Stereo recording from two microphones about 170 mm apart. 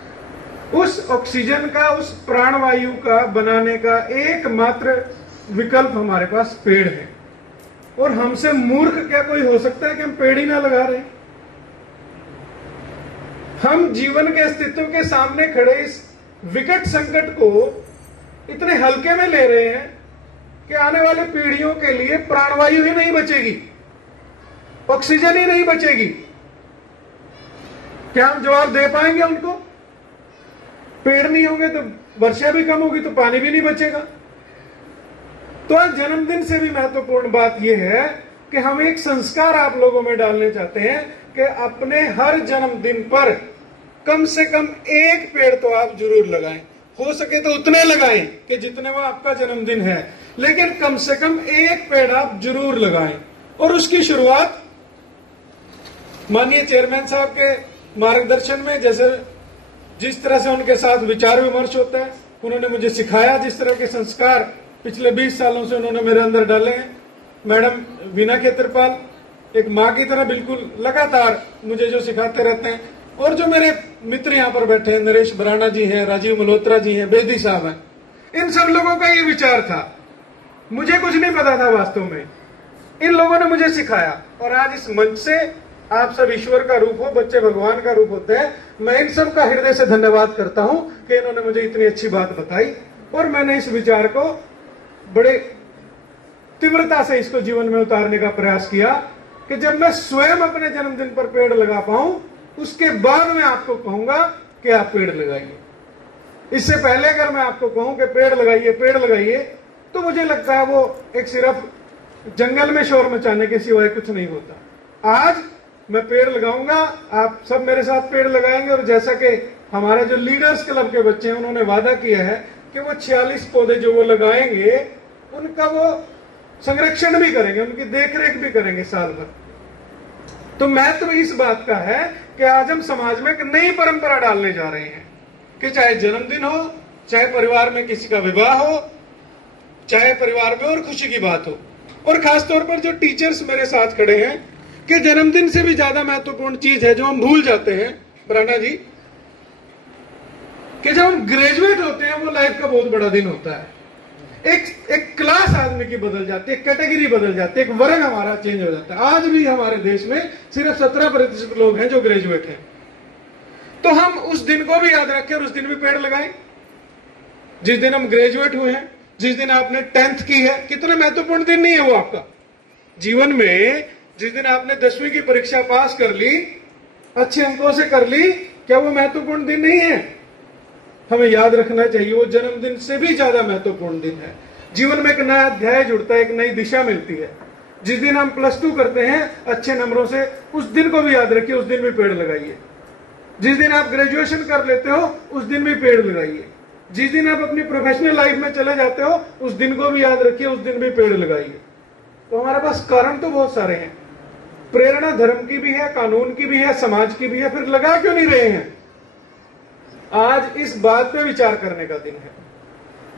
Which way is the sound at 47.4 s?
40° left (ahead or behind).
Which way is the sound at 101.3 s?
15° left (ahead or behind).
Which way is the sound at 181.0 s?
20° left (ahead or behind).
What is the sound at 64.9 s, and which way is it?
A man's voice, 30° left (ahead or behind).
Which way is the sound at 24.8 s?
30° left (ahead or behind).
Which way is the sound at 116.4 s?
20° left (ahead or behind).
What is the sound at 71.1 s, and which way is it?
A man's voice, 30° left (ahead or behind).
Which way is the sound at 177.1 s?
25° right (ahead or behind).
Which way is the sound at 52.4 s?
35° left (ahead or behind).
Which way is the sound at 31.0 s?
20° left (ahead or behind).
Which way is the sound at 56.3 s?
35° left (ahead or behind).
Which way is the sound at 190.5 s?
15° left (ahead or behind).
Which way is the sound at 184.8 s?
10° left (ahead or behind).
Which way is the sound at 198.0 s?
20° left (ahead or behind).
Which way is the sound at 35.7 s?
20° left (ahead or behind).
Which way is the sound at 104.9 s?
20° left (ahead or behind).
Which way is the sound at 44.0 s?
40° left (ahead or behind).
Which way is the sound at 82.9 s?
10° left (ahead or behind).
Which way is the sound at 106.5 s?
20° left (ahead or behind).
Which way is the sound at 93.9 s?
20° left (ahead or behind).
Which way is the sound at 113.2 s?
15° left (ahead or behind).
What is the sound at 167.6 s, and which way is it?
A man's voice, 35° right (ahead or behind).